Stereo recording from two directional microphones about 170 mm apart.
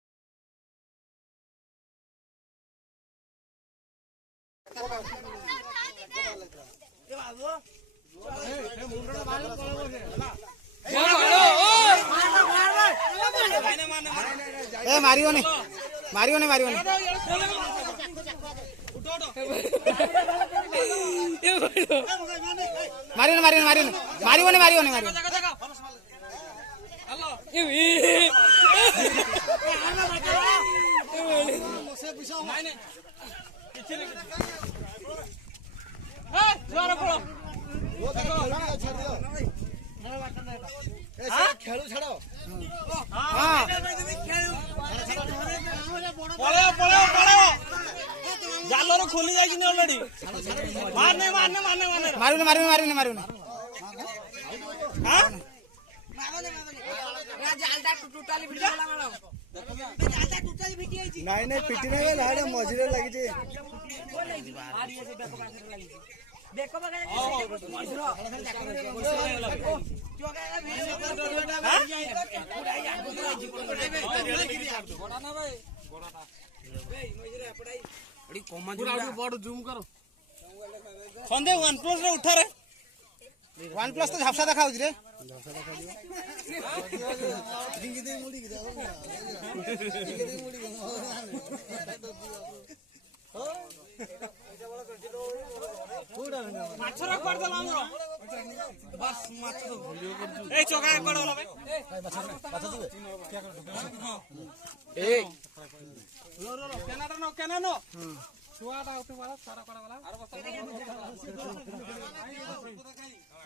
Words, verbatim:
Mario नहीं Mario नहीं Mario नहीं मारियो नहीं मारियो नहीं मारियो नहीं मारियो नहीं मारियो नहीं मारियो खेलू छाड़ो हाँ पड़ो पड़ो पड़ो जालो रो खोली जाई कि ऑलरेडी मारने मारने मारने मारने मारने मारने मारने मारने हां मारने मारने या जालटा टोटली भिडियो वाला मारो जालटा टोटली भिडियो आइची नाही नाही पिटी नाही लाडे मजरे लागि जे कोन लागि मारियो से बेको बांधरे लागि देखो बगा मजरो चोगा वीडियो डोडा उड़ाई आ बड़ा ना भाई बड़ा ना भाई मजरे पड़ाई बड़ी कॉमन पूरा बड़ जूम करो संदे वन प्लस रे उठा रे वन प्लस तो झापसा देखाउ रे झापसा देखा दियो डिंगी दे मुड़ी के जाओ डिंगी दे मुड़ी हो माछरा कर देला हमरो बस माछ तो भूलियो कर ए चोगा कर होला भाई ए बाछा बाछा दिबे क्या कर ए रो रो केनाडा नो केनानो सुआडा उठे वाला सारा करा वाला आरो बस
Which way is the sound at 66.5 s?
50° right (ahead or behind).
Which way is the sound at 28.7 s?
40° left (ahead or behind).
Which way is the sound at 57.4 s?
35° right (ahead or behind).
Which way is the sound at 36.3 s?
40° left (ahead or behind).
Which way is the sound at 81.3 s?
50° left (ahead or behind).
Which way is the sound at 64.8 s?
55° right (ahead or behind).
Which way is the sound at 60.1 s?
45° right (ahead or behind).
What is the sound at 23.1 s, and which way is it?
A man's voice, 20° right (ahead or behind).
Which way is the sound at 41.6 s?
60° right (ahead or behind).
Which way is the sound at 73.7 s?
50° right (ahead or behind).